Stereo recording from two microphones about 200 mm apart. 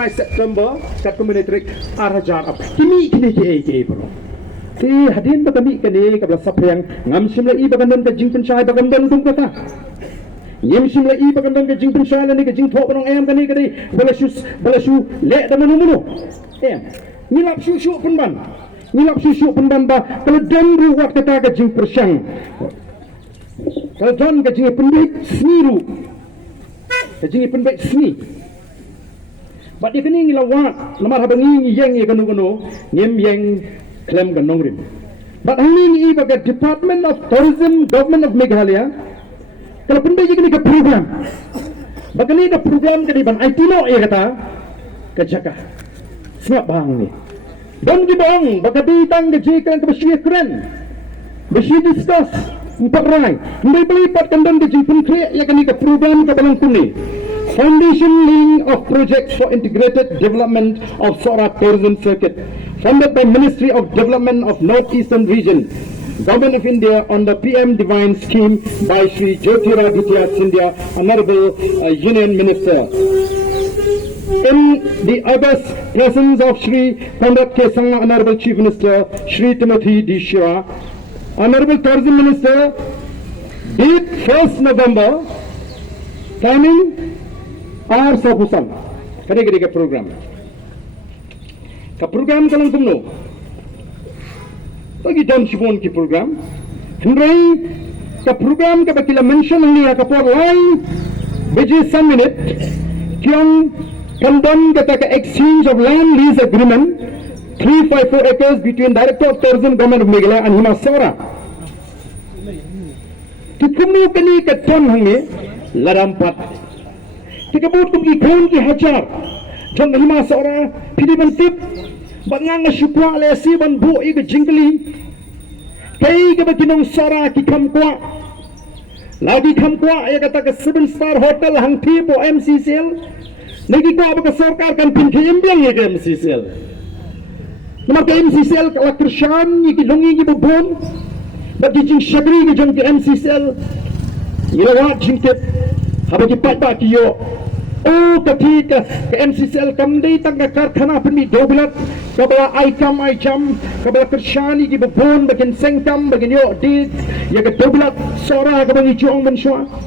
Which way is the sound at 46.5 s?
30° left (ahead or behind).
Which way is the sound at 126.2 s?
45° left (ahead or behind).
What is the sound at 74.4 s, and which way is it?
A man's voice, 40° left (ahead or behind).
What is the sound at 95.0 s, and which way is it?
A man's voice, 45° left (ahead or behind).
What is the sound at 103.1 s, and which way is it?
A man's voice, 45° left (ahead or behind).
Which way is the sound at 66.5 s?
40° left (ahead or behind).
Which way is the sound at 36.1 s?
30° left (ahead or behind).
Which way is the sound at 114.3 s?
45° left (ahead or behind).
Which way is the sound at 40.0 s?
30° left (ahead or behind).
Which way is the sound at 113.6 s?
45° left (ahead or behind).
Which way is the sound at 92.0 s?
45° left (ahead or behind).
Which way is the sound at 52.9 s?
40° left (ahead or behind).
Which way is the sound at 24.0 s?
35° left (ahead or behind).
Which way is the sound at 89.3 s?
45° left (ahead or behind).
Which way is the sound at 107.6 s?
40° left (ahead or behind).